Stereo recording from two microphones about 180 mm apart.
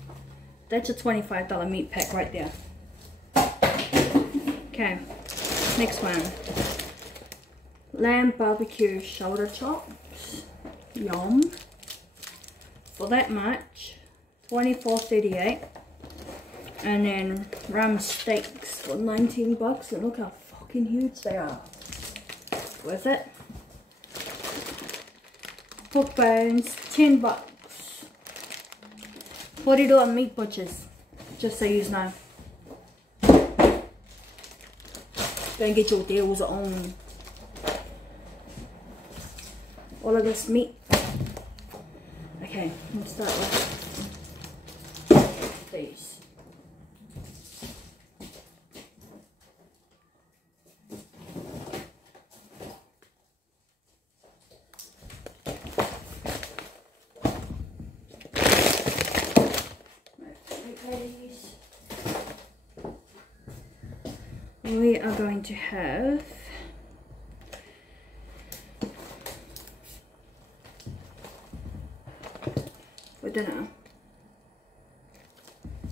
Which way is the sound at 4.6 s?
Centre (ahead or behind).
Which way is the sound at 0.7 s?
10° left (ahead or behind).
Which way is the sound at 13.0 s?
Centre (ahead or behind).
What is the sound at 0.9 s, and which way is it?
Speech, centre (ahead or behind).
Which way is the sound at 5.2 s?
15° left (ahead or behind).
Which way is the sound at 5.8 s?
Centre (ahead or behind).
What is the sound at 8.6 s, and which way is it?
Speech, centre (ahead or behind).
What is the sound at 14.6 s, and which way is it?
Speech, centre (ahead or behind).